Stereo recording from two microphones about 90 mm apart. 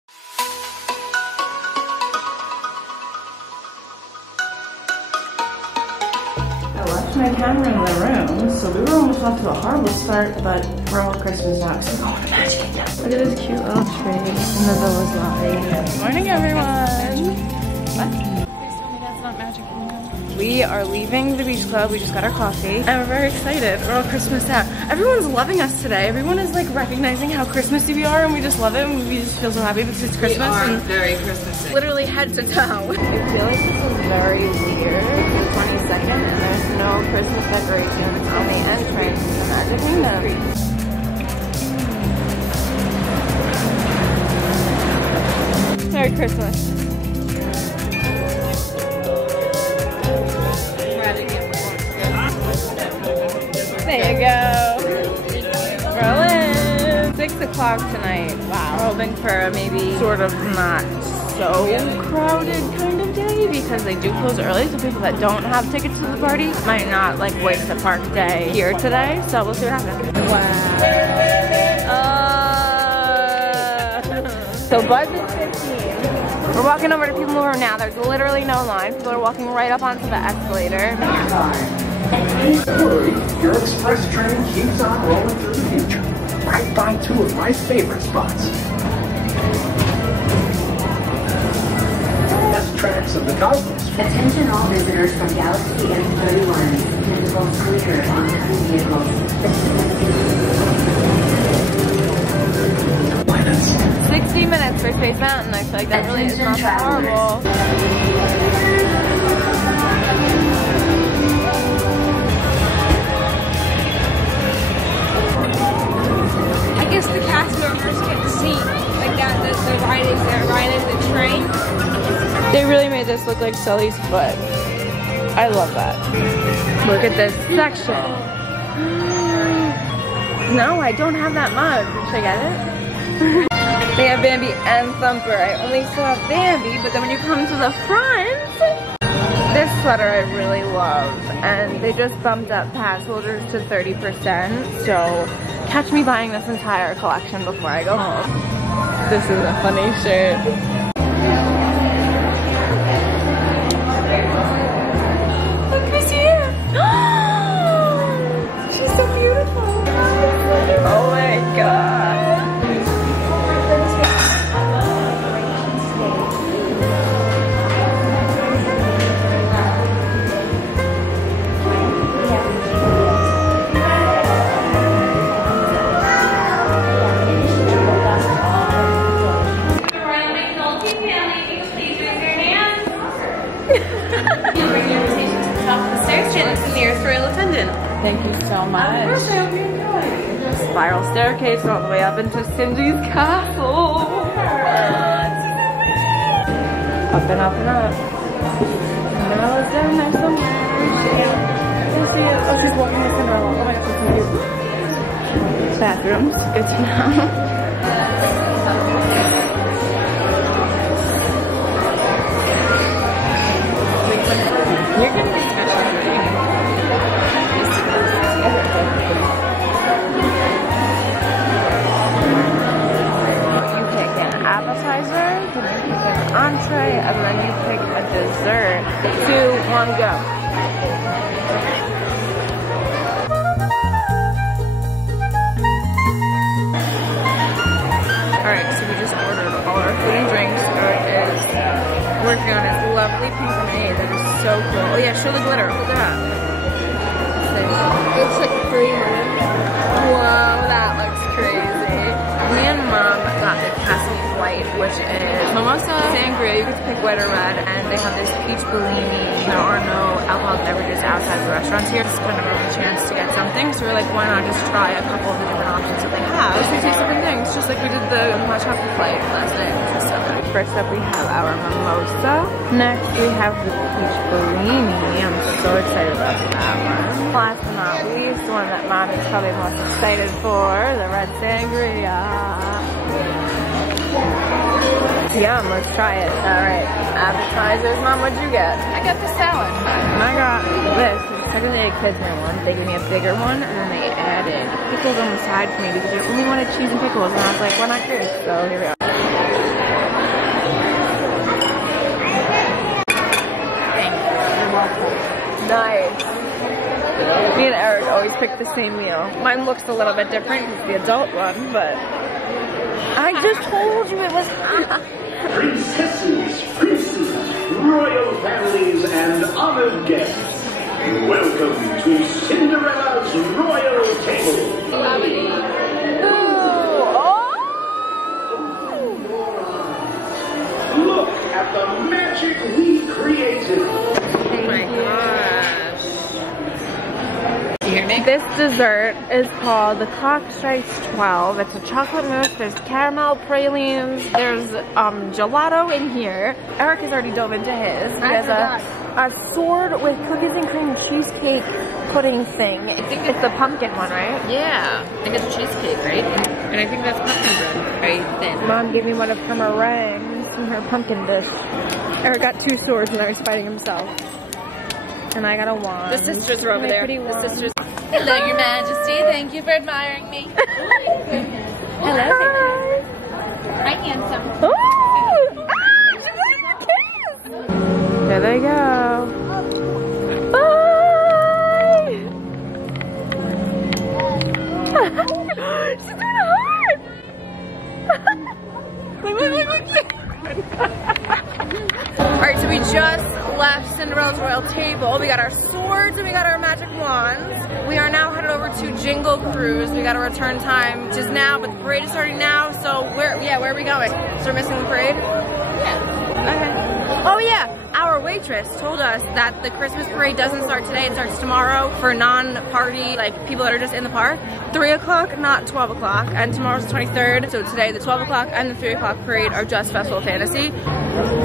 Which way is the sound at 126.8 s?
15° right (ahead or behind).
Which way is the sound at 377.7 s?
20° left (ahead or behind).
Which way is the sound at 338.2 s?
20° left (ahead or behind).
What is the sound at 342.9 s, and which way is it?
A woman's voice, 5° left (ahead or behind).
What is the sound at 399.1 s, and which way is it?
A woman's voice, 15° right (ahead or behind).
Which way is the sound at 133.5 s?
15° right (ahead or behind).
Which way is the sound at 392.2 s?
20° right (ahead or behind).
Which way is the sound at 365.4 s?
25° right (ahead or behind).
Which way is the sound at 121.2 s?
Centre (ahead or behind).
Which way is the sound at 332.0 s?
20° right (ahead or behind).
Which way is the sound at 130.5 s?
10° right (ahead or behind).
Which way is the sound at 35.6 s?
30° right (ahead or behind).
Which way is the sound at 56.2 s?
5° left (ahead or behind).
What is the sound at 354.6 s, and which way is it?
Speech, 20° left (ahead or behind).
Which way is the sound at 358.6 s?
25° right (ahead or behind).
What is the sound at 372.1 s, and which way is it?
Speech, 20° right (ahead or behind).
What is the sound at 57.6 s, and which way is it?
Speech, centre (ahead or behind).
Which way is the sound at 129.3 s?
20° right (ahead or behind).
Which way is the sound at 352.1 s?
25° right (ahead or behind).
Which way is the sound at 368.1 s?
Centre (ahead or behind).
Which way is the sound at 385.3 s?
20° left (ahead or behind).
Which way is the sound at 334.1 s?
20° left (ahead or behind).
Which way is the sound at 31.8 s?
25° right (ahead or behind).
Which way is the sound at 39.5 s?
35° right (ahead or behind).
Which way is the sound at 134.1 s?
5° right (ahead or behind).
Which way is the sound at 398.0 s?
20° right (ahead or behind).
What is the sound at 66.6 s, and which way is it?
Speech, 5° left (ahead or behind).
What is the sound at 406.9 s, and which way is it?
Speech, 20° right (ahead or behind).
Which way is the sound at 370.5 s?
20° right (ahead or behind).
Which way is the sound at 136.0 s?
10° right (ahead or behind).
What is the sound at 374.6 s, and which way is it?
Music, 20° right (ahead or behind).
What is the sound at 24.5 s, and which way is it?
Speech, 20° right (ahead or behind).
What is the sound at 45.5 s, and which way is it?
Music, centre (ahead or behind).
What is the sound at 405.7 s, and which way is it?
Chatter, 20° right (ahead or behind).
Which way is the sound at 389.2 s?
20° right (ahead or behind).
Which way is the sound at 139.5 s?
10° right (ahead or behind).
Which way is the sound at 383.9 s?
20° left (ahead or behind).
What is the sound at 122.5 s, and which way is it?
Speech, 5° right (ahead or behind).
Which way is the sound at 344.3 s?
20° left (ahead or behind).